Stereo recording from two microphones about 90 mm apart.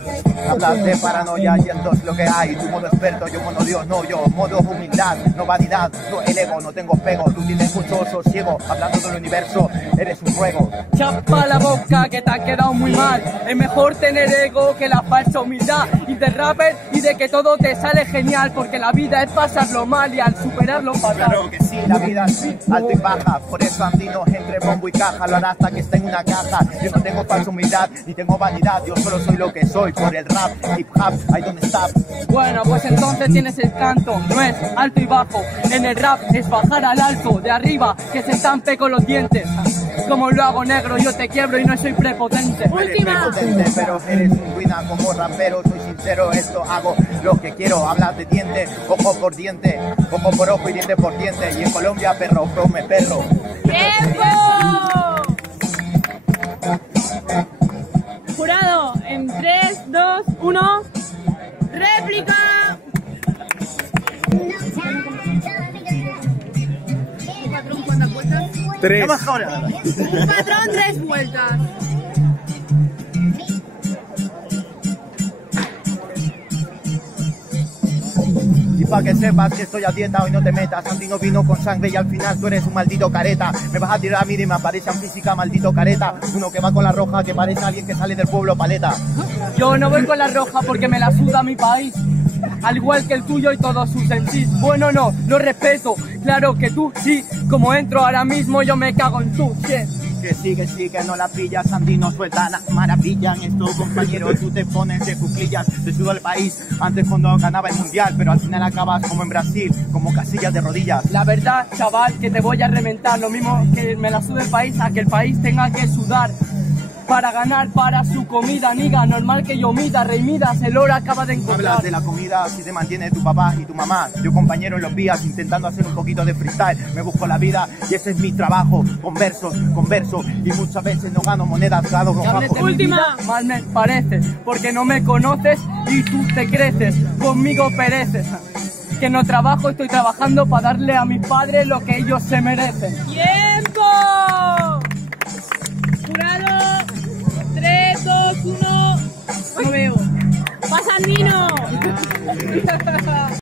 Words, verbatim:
Hablas de paranoia y esto es lo que hay. Tu modo experto, yo modo Dios, no yo. Modo humildad, no vanidad, no el ego, no tengo pego. Tú tienes mucho sosiego, hablando del universo, eres un juego. Chapa la boca que te ha quedado muy mal. Es mejor tener ego que la falsa humildad. Y de rapper y de que todo te sale genial. Porque la vida es pasarlo mal y al superarlo fatal. Claro que sí, la vida es alta y baja. Por eso andino entre bombo y caja. Lo hará hasta que esté en una caja. Yo no tengo falsa humildad ni tengo vanidad. Yo solo soy lo que soy por el rap, hip hop, I don't stop. Bueno, pues entonces tienes el canto. No es alto y bajo. En el rap es bajar al alto, de arriba, que se estampe con los dientes. Como lo hago negro, yo te quiebro y no soy prepotente. Eres prepotente, pero eres un ruina como rapero. Soy sincero, esto hago lo que quiero. Hablas de diente, ojo por diente, ojo por ojo y diente por diente. Y en Colombia, perro, come perro. ¡Tiempo! Jurado, en tres, dos, uno, ¡réplica! Patrón, ¿cuántas vueltas? Tres. Patrón, tres vueltas. Y pa' que sepas que estoy a dieta, hoy no te metas. Santino vino con sangre y al final tú eres un maldito careta. Me vas a tirar a mí y me aparece en física, maldito careta. Uno que va con la roja que parece alguien que sale del pueblo paleta. Yo no voy con la roja porque me la suda mi país. Al igual que el tuyo y todos sus M Cs. Bueno, no, lo respeto. Claro que tú sí. Como entro ahora mismo yo me cago en tu shit. Que sí, que sí, que no la pillas, Sandino suelta las maravillas. En esto, compañero, tú te pones de cuclillas. Te sudo al país antes cuando ganaba el mundial, pero al final acabas como en Brasil, como Casillas de rodillas. La verdad, chaval, que te voy a reventar. Lo mismo que me la sude el país, a que el país tenga que sudar para ganar para su comida, niga. Normal que yo mida, rey Midas, el oro acaba de encontrar. Hablas de la comida, si te mantiene tu papá y tu mamá. Yo, compañero, en los días intentando hacer un poquito de freestyle. Me busco la vida y ese es mi trabajo. Con versos, con versos, y muchas veces no gano monedas, gano con bajos. Última. Mal me parece, porque no me conoces y tú te creces. Conmigo pereces. Que no trabajo, estoy trabajando para darle a mis padres lo que ellos se merecen. ¡Tiempo! Jurado, tres, dos, uno, no veo. ¡Pasa, Nino!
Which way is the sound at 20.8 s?
20° left (ahead or behind).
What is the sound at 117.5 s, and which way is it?
Music, 50° left (ahead or behind).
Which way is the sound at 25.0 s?
25° left (ahead or behind).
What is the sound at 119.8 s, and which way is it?
Speech, 50° left (ahead or behind).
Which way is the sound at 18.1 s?
20° left (ahead or behind).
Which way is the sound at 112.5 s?
30° left (ahead or behind).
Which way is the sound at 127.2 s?
25° left (ahead or behind).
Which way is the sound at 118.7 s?
70° left (ahead or behind).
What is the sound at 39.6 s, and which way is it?
Speech, 25° left (ahead or behind).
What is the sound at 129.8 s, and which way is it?
Speech, 20° left (ahead or behind).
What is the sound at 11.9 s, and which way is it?
Speech, 5° left (ahead or behind).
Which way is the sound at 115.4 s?
20° left (ahead or behind).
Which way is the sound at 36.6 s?
35° left (ahead or behind).